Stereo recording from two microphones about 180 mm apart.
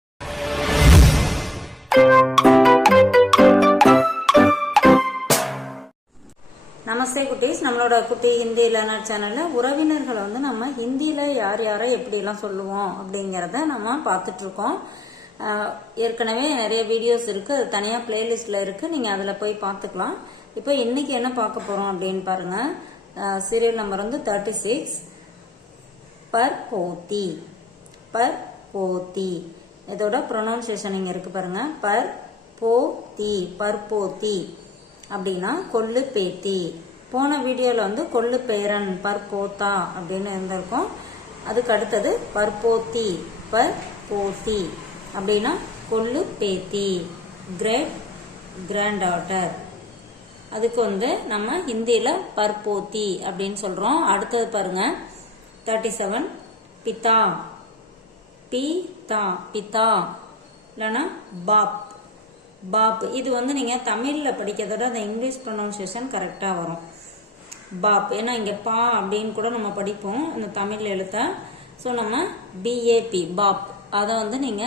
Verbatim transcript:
நமஸ்தே குட்டீஸ், நம்மளோட குட்டி ஹிந்தி லேர்னர் சேனல்ல உறவினர்களை வந்து நம்ம ஹிந்தியில யார் யாரை எப்படி எல்லாம் சொல்லுவோம் அப்படிங்கறத நம்ம பார்த்துட்டு இருக்கோம். ஏற்கனவே நிறைய வீடியோஸ் இருக்கு, அது தனியா பிளேலிஸ்ட்ல இருக்கு, நீங்க அதுல போய் பார்த்துக்கலாம். இப்போ இன்னைக்கு என்ன பார்க்க போறோம் அப்படின்னு பாருங்க. சீரியல் நம்பர் வந்து தேர்ட்டி சிக்ஸ் பர் போத்தி. பர் போத்தி இதோட ப்ரொனவுன்சியேஷன் இங்க இருக்கு பாருங்க. பர் போத்தி, பர்போத்தி அப்படின்னா கொள்ளு பேத்தி. போன வீடியோல வந்து கொள்ளு பேரன் பர்போத்தா அப்படின்னு இருந்திருக்கும். அதுக்கு அடுத்தது பர்போத்தி, பர் போத்தி அப்படின்னா கொள்ளு பேத்தி, கிரேட் கிராண்ட் டாட்டர். அதுக்கு வந்து நம்ம ஹிந்தியில பர்போத்தி அப்படின்னு சொல்றோம். அடுத்தது பாருங்க தேர்ட்டி செவன் பிதா. பிதா, பிதா இல்லைன்னா பாப். பாப் இது வந்து நீங்க தமிழ்ல படிக்கிறதோட அந்த இங்கிலீஷ் ப்ரொனவுன்சியேஷன் கரெக்டா வரும். பாப், ஏன்னா இங்க பா அப்படின்னு கூட நம்ம படிப்போம் இந்த தமிழ்ல எழுத்த. ஸோ நம்ம பிஏபி பாப், அதை வந்து நீங்க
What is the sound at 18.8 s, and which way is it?
A woman's voice, 25° right (ahead or behind).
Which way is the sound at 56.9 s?
30° right (ahead or behind).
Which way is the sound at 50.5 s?
30° right (ahead or behind).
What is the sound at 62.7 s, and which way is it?
A woman's voice, 35° right (ahead or behind).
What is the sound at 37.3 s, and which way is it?
A woman's voice, 20° right (ahead or behind).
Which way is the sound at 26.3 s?
20° right (ahead or behind).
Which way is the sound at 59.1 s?
30° right (ahead or behind).